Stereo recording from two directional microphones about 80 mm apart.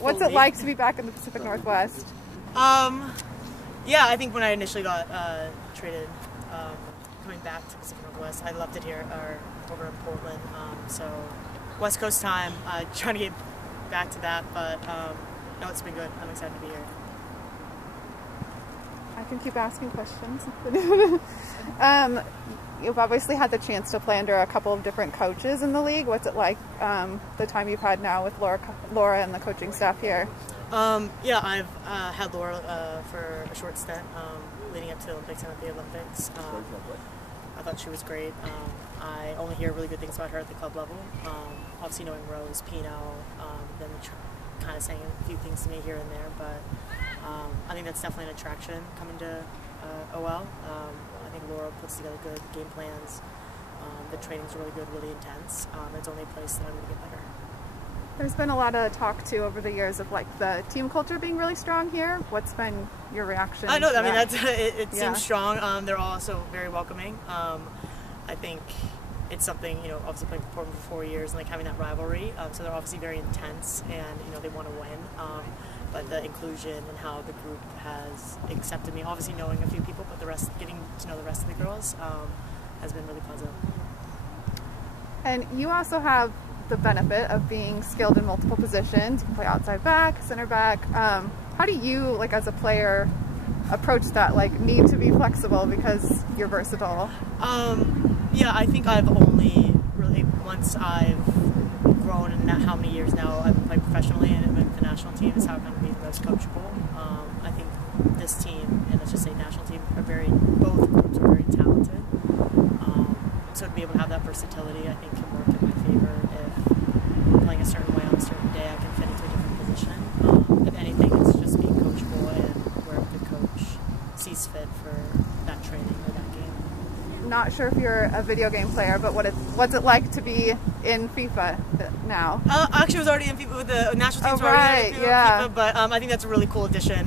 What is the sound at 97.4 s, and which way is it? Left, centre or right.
Speech, centre.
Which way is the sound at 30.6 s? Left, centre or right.
Centre.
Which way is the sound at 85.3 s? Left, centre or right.
Left.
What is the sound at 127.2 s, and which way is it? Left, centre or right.
Speech, left.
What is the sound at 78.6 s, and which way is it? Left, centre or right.
Speech, centre.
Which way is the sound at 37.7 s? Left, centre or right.
Centre.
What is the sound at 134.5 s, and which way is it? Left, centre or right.
Speech, left.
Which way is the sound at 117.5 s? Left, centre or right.
Centre.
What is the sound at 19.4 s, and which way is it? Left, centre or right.
Speech, left.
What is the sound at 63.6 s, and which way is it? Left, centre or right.
Speech, centre.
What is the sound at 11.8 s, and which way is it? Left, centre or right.
Speech, centre.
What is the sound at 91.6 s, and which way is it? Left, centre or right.
Speech, left.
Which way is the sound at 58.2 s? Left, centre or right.
Left.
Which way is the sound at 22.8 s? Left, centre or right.
Left.